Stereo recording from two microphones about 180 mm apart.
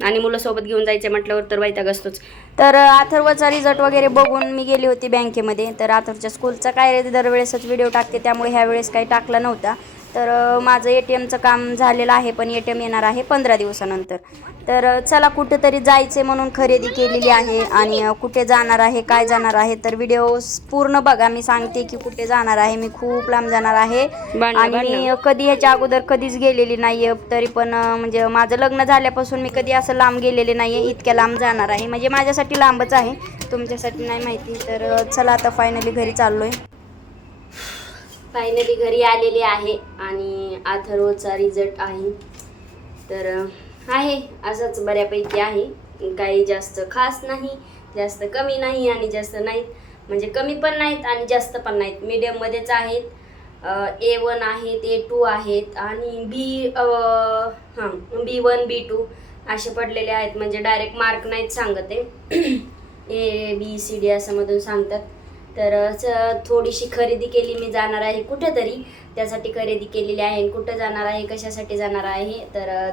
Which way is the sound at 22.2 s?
5° left (ahead or behind).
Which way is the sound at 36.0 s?
10° left (ahead or behind).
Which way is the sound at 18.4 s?
15° left (ahead or behind).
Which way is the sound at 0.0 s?
5° left (ahead or behind).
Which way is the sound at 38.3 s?
Centre (ahead or behind).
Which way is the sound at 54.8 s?
Centre (ahead or behind).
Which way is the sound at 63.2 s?
Centre (ahead or behind).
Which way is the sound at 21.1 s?
20° left (ahead or behind).